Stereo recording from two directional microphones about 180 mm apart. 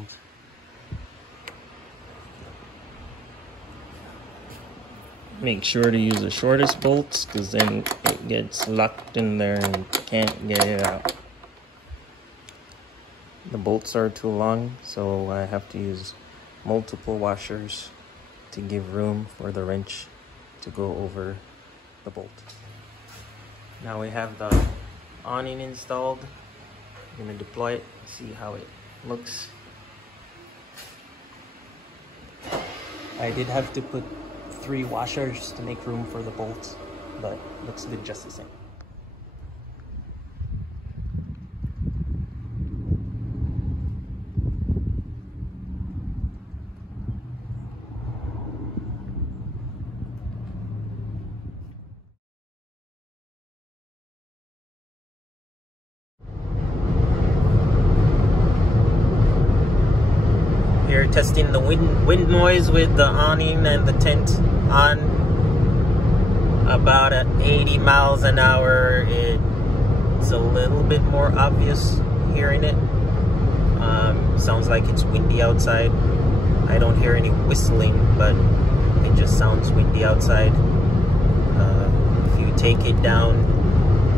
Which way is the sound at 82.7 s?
15° right (ahead or behind).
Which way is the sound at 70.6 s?
15° right (ahead or behind).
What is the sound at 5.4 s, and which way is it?
Speech, 30° right (ahead or behind).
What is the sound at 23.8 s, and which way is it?
Speech, 5° right (ahead or behind).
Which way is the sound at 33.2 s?
15° right (ahead or behind).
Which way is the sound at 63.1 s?
15° right (ahead or behind).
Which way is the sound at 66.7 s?
15° right (ahead or behind).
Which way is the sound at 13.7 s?
5° right (ahead or behind).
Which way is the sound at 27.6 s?
5° right (ahead or behind).